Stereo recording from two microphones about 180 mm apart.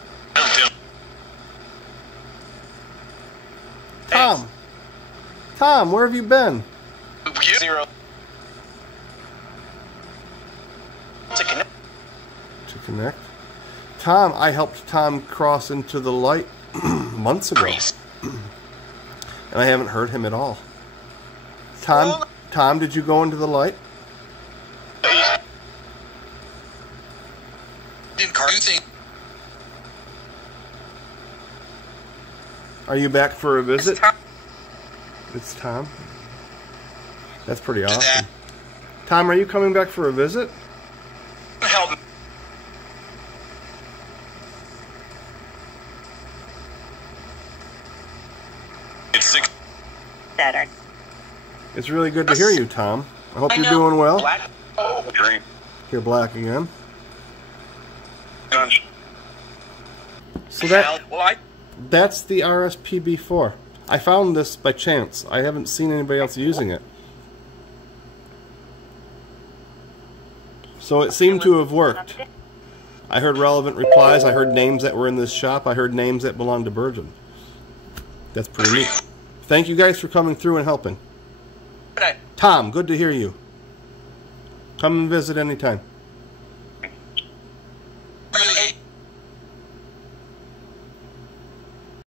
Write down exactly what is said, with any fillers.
Tom! Tom, where have you been? Zero. To connect. To connect? Tom, I helped Tom cross into the light months ago. And I haven't heard him at all. Tom, Tom, did you go into the light? Are you back for a visit? It's Tom. It's Tom? That's pretty awesome. Tom, are you coming back for a visit? Help me. It's six. Saturn. It's really good to hear you, Tom. I hope I you're know. doing well. Black. Oh, dream. You're black again. Gosh. So that, well, I... that's the R S P B four. I found this by chance. I haven't seen anybody else using it. So it seemed to have worked. I heard relevant replies. I heard names that were in this shop. I heard names that belonged to Burgeon. That's pretty neat. Thank you guys for coming through and helping. Tom, good to hear you. Come and visit anytime.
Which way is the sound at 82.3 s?
25° left (ahead or behind).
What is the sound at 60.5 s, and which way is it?
A man's voice, centre (ahead or behind).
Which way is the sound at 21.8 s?
20° left (ahead or behind).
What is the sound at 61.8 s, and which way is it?
Speech, 25° left (ahead or behind).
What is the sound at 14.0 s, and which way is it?
Speech, 20° left (ahead or behind).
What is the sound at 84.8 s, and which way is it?
A man's voice, 25° left (ahead or behind).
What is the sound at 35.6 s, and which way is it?
Speech, centre (ahead or behind).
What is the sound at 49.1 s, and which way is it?
Speech, 10° left (ahead or behind).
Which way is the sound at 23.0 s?
20° left (ahead or behind).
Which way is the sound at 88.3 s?
10° left (ahead or behind).